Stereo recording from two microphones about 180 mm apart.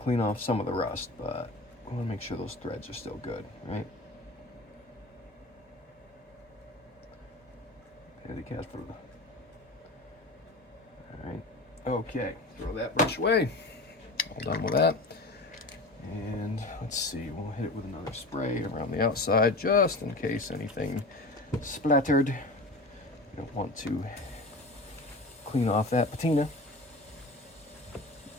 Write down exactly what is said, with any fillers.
clean off some of the rust, but I want to make sure those threads are still good, right? Handy cast for the. All right. Okay. Throw that brush away. All done with that. And let's see. We'll hit it with another spray around the outside, just in case anything splattered. We don't want to clean off that patina.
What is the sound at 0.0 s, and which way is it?
Speech, 35° left (ahead or behind).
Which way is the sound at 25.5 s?
35° left (ahead or behind).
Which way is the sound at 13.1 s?
65° left (ahead or behind).